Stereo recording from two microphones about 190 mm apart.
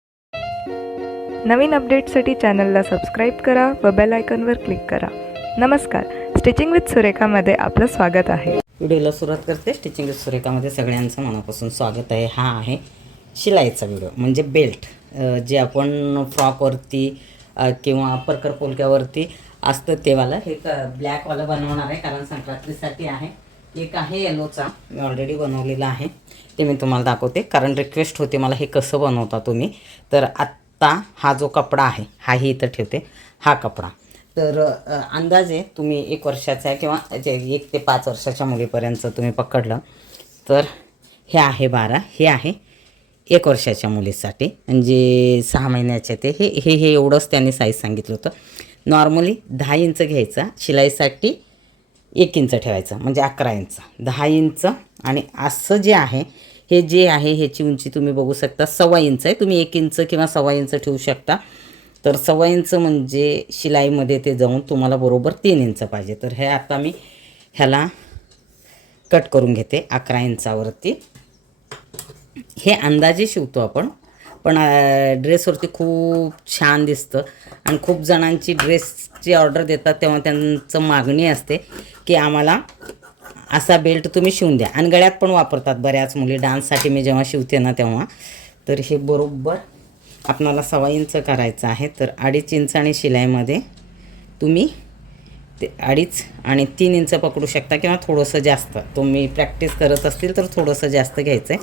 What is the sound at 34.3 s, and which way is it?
Speech, 60° right (ahead or behind).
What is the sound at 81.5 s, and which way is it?
Speech, 45° right (ahead or behind).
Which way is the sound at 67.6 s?
45° right (ahead or behind).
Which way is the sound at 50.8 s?
25° right (ahead or behind).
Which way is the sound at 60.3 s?
20° right (ahead or behind).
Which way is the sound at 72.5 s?
40° right (ahead or behind).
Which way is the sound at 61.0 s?
30° right (ahead or behind).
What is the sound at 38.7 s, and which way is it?
Speech, 5° left (ahead or behind).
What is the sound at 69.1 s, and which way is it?
Speech, 45° right (ahead or behind).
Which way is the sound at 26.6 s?
15° right (ahead or behind).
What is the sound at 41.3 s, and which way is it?
Speech, 30° right (ahead or behind).